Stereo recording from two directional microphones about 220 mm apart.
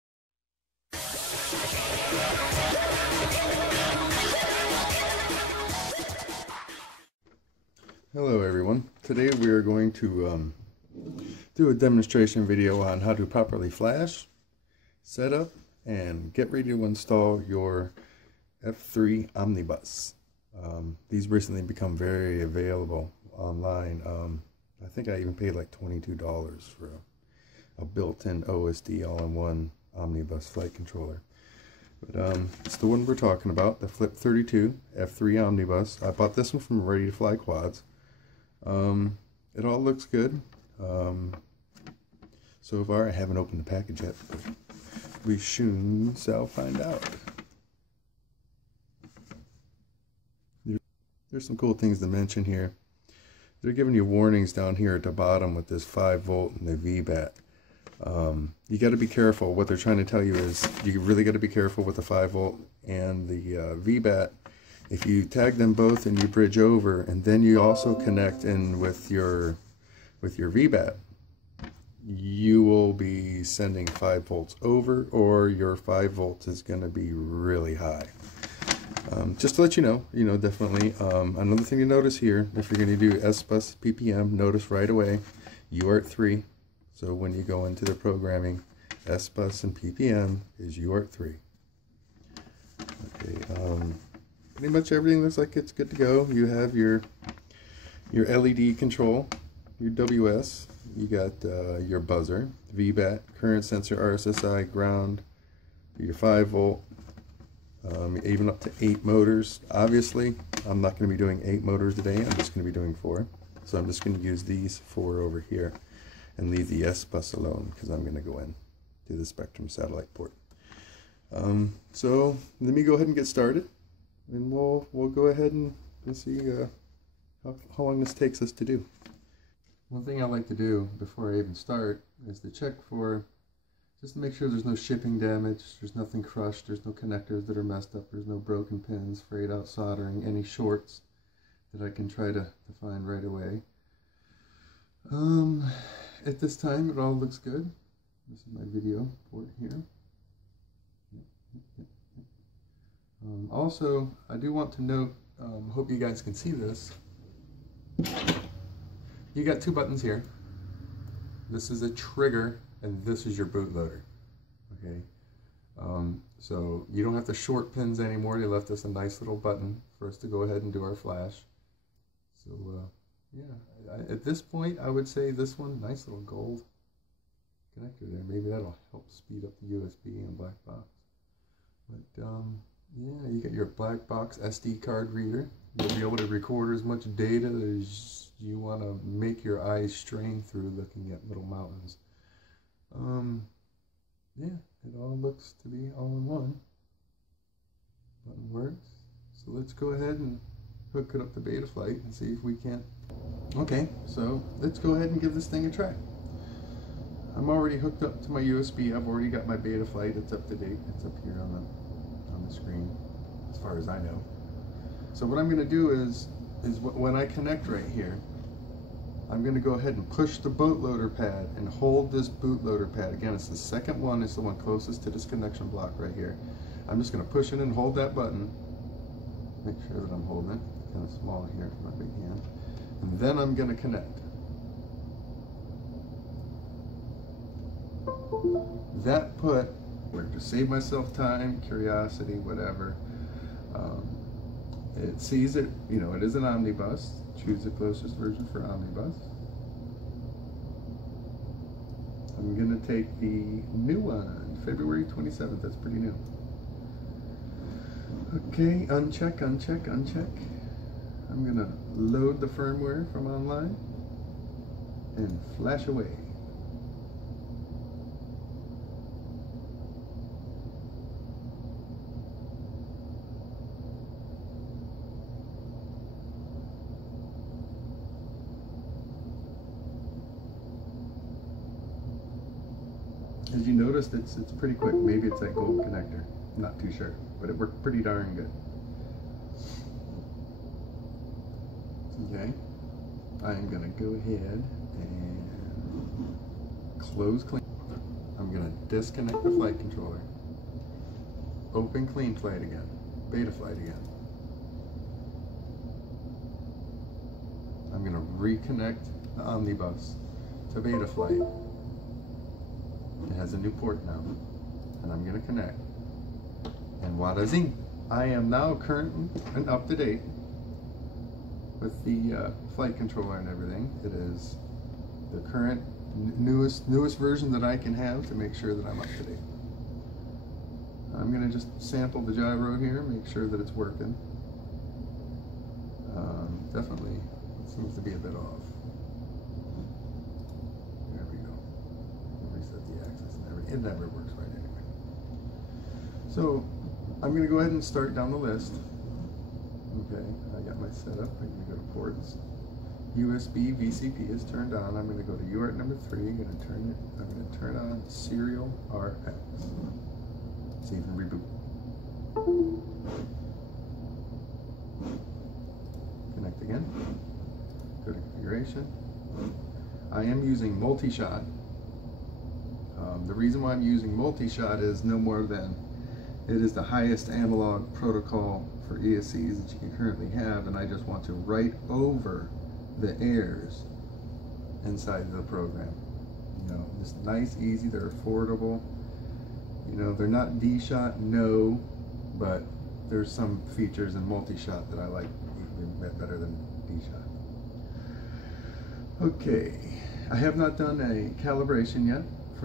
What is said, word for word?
Hello everyone. Today we are going to um, do a demonstration video on how to properly flash, set up, and get ready to install your F three Omnibus. Um, these recently become very available online. Um, I think I even paid like twenty-two dollars for a, a built-in O S D all-in-one Omnibus flight controller. But um, it's the one we're talking about, the Flip thirty-two F three Omnibus. I bought this one from Ready to Fly Quads. Um, it all looks good. Um, so far, I haven't opened the package yet, but we soon shall find out. There's some cool things to mention here. They're giving you warnings down here at the bottom with this five volt and the V BAT. Um, you got to be careful. What they're trying to tell you is you really got to be careful with the five volt and the uh, V BAT. If you tag them both and you bridge over, and then you also connect in with your with your V BAT, you will be sending five volts over, or your five volts is going to be really high. Um, just to let you know, you know, definitely. Um, another thing to notice here, if you're going to do S bus P P M, notice right away U A R T three. So when you go into the programming, S bus and P P M is U A R T three. Okay. Um, Pretty much everything looks like it's good to go. You have your your L E D control, your W S, you got uh, your buzzer, V BAT, current sensor, R S S I, ground, your five volt, um, even up to eight motors. Obviously, I'm not going to be doing eight motors today. I'm just going to be doing four. So I'm just going to use these four over here and leave the S bus alone because I'm going to go in to the Spectrum satellite port. Um, so let me go ahead and get started. And we'll, we'll go ahead and, and see uh, how, how long this takes us to do. One thing I like to do before I even start is to check for, just to make sure there's no shipping damage, there's nothing crushed, there's no connectors that are messed up, there's no broken pins, frayed out soldering, any shorts that I can try to, to find right away. Um, at this time it all looks good. This is my video port here. Yep, yep, yep. Um, also, I do want to note, um, hope you guys can see this. You got two buttons here. This is a trigger, and this is your bootloader. Okay, um, so you don't have to short pins anymore. They left us a nice little button for us to go ahead and do our flash. So, uh, yeah, I, at this point, I would say this one, nice little gold connector there. Maybe that'll help speed up the U S B and black box. But um, yeah, you got your black box S D card reader. You'll be able to record as much data as you want to make your eyes strain through looking at little mountains. Um, yeah, it all looks to be all in one. Button works. So let's go ahead and hook it up to Betaflight and see if we can't Okay, so let's go ahead and give this thing a try. I'm already hooked up to my U S B. I've already got my Betaflight. It's up to date. It's up here on the on the screen, as far as I know. So what I'm going to do is is when I connect right here, I'm going to go ahead and push the bootloader pad and hold this bootloader pad. Again, it's the second one. It's the one closest to this connection block right here. I'm just going to push it and hold that button. Make sure that I'm holding it. It's kind of small here for my big hand. And then I'm going to connect. That put, to save myself time, curiosity, whatever, um, it sees it, you know, it is an omnibus. Choose the closest version for omnibus. I'm going to take the new one, February twenty-seventh, that's pretty new. Okay, uncheck, uncheck, uncheck. I'm going to load the firmware from online and flash away. As you noticed, it's it's pretty quick. Maybe it's that gold connector. I'm not too sure, but it worked pretty darn good. Okay, I'm gonna go ahead and close clean. I'm gonna disconnect the flight controller. Open clean flight again. Betaflight again. I'm gonna reconnect the omnibus to Betaflight. It has a new port now, and I'm going to connect. And wada zing! I am now current and up to date with the uh, flight controller and everything. It is the current newest newest version that I can have to make sure that I'm up to date. I'm going to just sample the gyro here, make sure that it's working. Um, definitely, it seems to be a bit off. It never works right anyway. So I'm going to go ahead and start down the list. Okay, I got my setup. I'm going to go to ports. U S B V C P is turned on. I'm going to go to U A R T number three. I'm going to turn it. I'm going to turn on serial R X. See if we can reboot. Connect again. Go to configuration. I am using multi-shot. Um, the reason why I'm using multi-shot is no more than it is the highest analog protocol for E S Cs that you can currently have, and I just want to write over the errors inside the program. You know, it's nice, easy, they're affordable. You know, they're not D-shot, no, but there's some features in multi-shot that I like even better than D-shot. Okay, I have not done a calibration yet.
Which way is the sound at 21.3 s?
45° left (ahead or behind).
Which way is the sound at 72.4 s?
40° left (ahead or behind).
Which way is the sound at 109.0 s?
45° left (ahead or behind).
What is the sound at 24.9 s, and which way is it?
Speech, 50° left (ahead or behind).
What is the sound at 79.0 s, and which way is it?
Speech, 45° left (ahead or behind).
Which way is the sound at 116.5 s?
45° left (ahead or behind).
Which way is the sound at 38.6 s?
45° left (ahead or behind).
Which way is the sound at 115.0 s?
45° left (ahead or behind).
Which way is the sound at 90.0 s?
45° left (ahead or behind).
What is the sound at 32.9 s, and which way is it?
Speech, 45° left (ahead or behind).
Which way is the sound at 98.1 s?
45° left (ahead or behind).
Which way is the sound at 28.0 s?
50° left (ahead or behind).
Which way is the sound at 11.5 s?
40° left (ahead or behind).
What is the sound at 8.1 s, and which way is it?
Speech, 45° left (ahead or behind).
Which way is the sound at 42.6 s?
45° left (ahead or behind).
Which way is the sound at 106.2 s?
45° left (ahead or behind).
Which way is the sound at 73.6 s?
45° left (ahead or behind).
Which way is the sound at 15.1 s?
45° left (ahead or behind).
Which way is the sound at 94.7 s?
45° left (ahead or behind).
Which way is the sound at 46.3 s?
45° left (ahead or behind).